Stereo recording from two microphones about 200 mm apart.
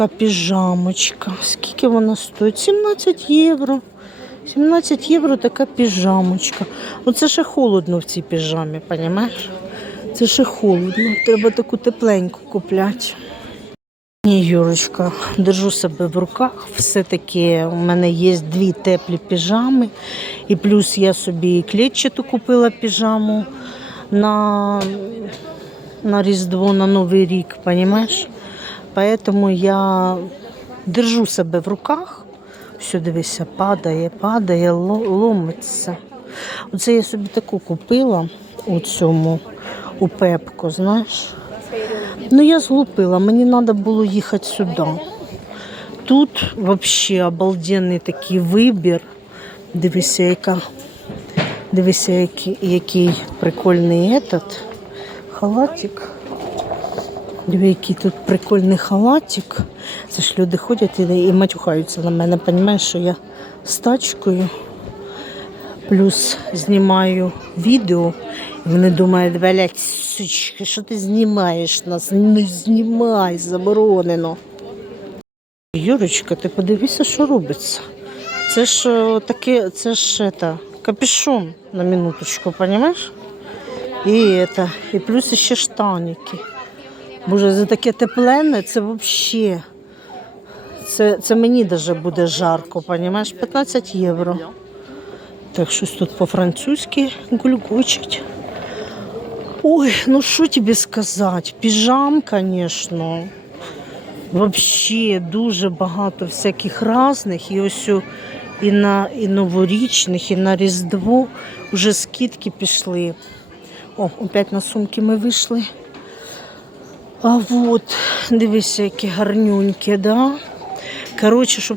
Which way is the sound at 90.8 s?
25° left (ahead or behind).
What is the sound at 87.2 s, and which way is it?
Speech, 10° left (ahead or behind).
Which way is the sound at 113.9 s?
10° left (ahead or behind).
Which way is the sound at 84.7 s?
10° right (ahead or behind).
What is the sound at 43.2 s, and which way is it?
Speech, 20° left (ahead or behind).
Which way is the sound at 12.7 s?
10° right (ahead or behind).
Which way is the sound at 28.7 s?
5° left (ahead or behind).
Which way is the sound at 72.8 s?
10° left (ahead or behind).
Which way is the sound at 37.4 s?
25° left (ahead or behind).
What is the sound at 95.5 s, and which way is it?
Speech, centre (ahead or behind).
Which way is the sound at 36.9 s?
15° left (ahead or behind).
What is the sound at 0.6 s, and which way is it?
Speech, 15° left (ahead or behind).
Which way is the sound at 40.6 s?
15° left (ahead or behind).